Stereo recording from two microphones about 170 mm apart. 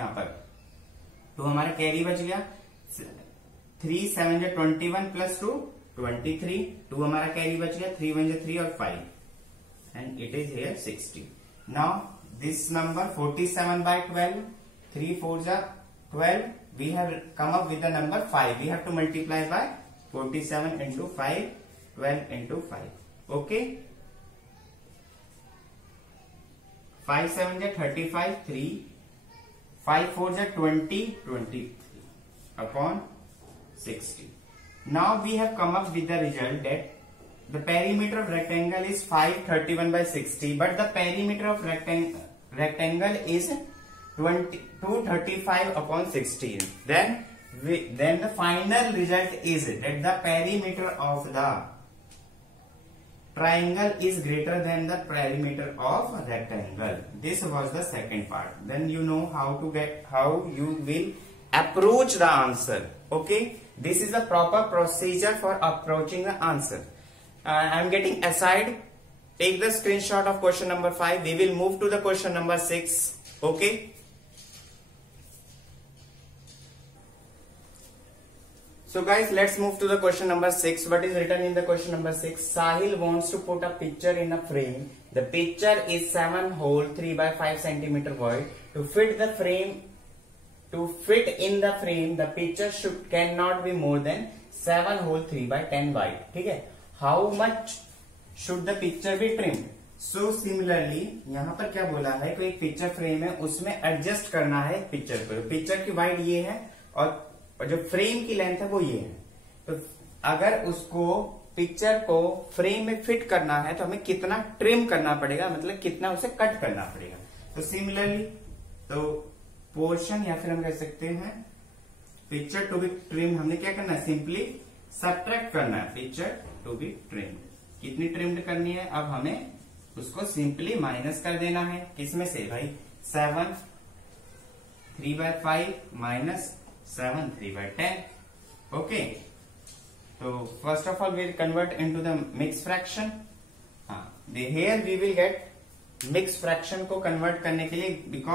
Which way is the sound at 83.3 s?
10° right (ahead or behind).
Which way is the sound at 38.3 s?
10° left (ahead or behind).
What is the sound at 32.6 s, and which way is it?
Speech, centre (ahead or behind).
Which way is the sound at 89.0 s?
10° right (ahead or behind).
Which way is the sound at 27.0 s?
Centre (ahead or behind).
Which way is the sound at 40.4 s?
10° left (ahead or behind).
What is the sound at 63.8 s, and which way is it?
Speech, 10° right (ahead or behind).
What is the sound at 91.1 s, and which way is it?
Speech, 10° right (ahead or behind).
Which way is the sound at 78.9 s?
10° left (ahead or behind).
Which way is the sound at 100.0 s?
20° left (ahead or behind).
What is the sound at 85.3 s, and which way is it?
Speech, 10° right (ahead or behind).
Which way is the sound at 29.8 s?
10° left (ahead or behind).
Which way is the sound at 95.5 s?
10° right (ahead or behind).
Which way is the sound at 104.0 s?
10° left (ahead or behind).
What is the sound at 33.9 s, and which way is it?
A man's voice, centre (ahead or behind).